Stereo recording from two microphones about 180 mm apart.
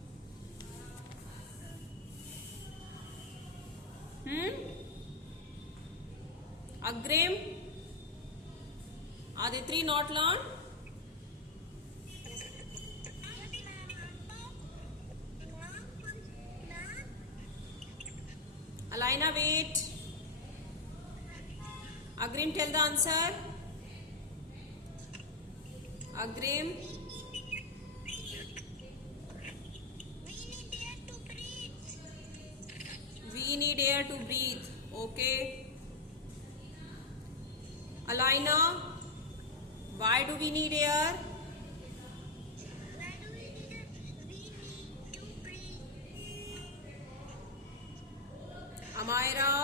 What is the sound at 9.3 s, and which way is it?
A woman's voice, 20° right (ahead or behind).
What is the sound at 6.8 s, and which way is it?
A woman's voice, 15° right (ahead or behind).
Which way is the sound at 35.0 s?
15° right (ahead or behind).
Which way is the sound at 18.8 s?
20° right (ahead or behind).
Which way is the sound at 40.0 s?
20° right (ahead or behind).